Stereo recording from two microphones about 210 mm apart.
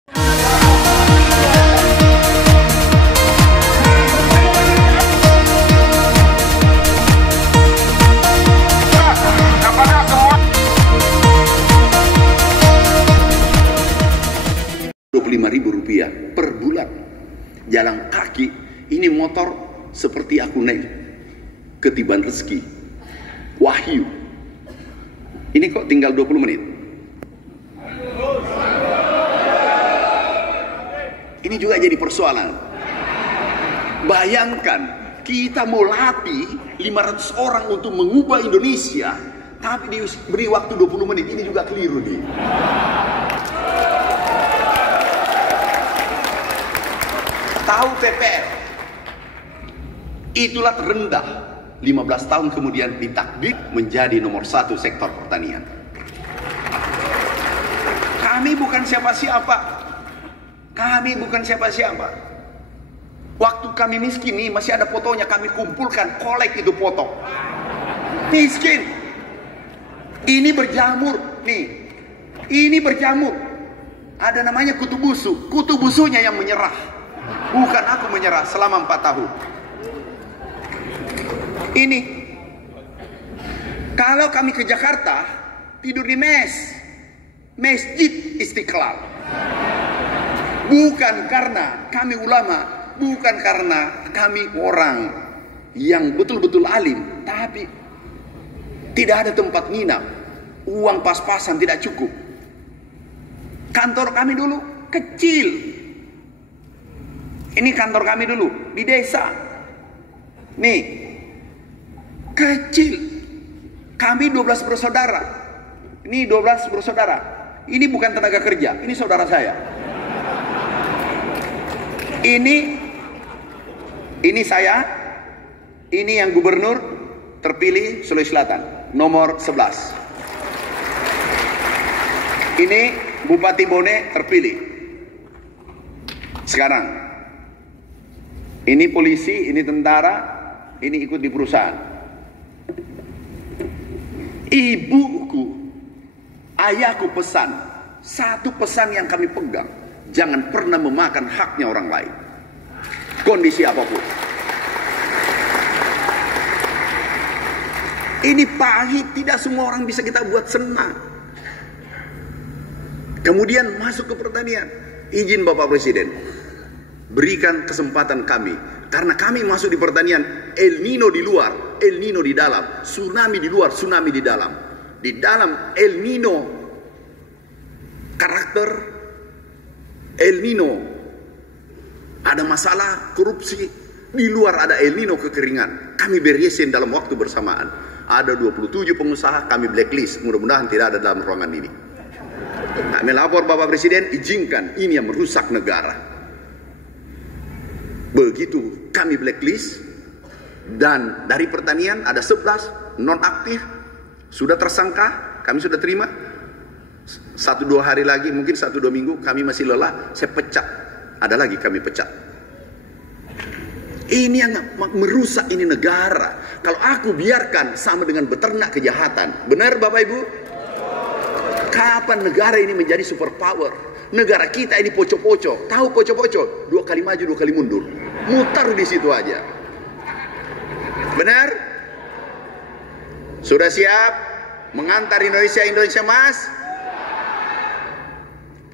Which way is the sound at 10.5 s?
Centre (ahead or behind).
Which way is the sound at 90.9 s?
50° right (ahead or behind).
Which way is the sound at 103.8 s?
50° right (ahead or behind).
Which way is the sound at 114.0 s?
55° right (ahead or behind).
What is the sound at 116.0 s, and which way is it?
A man's voice, 50° right (ahead or behind).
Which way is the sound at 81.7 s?
40° right (ahead or behind).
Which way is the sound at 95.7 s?
50° right (ahead or behind).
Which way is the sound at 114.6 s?
40° right (ahead or behind).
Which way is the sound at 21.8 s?
50° right (ahead or behind).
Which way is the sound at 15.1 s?
50° right (ahead or behind).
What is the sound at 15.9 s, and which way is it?
Music, 45° right (ahead or behind).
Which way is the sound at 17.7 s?
50° right (ahead or behind).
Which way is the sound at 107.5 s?
45° right (ahead or behind).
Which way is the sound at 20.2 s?
50° right (ahead or behind).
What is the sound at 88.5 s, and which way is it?
A man's voice, 50° right (ahead or behind).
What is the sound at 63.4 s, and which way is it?
A man's voice, 35° right (ahead or behind).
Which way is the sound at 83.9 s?
50° right (ahead or behind).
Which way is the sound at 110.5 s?
55° right (ahead or behind).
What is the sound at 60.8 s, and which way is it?
A man's voice, 30° right (ahead or behind).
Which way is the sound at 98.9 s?
50° right (ahead or behind).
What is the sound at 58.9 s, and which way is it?
A man's voice, 35° right (ahead or behind).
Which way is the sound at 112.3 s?
55° right (ahead or behind).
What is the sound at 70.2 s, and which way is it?
A woman's voice, 50° right (ahead or behind).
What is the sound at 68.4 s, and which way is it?
A woman's voice, 50° right (ahead or behind).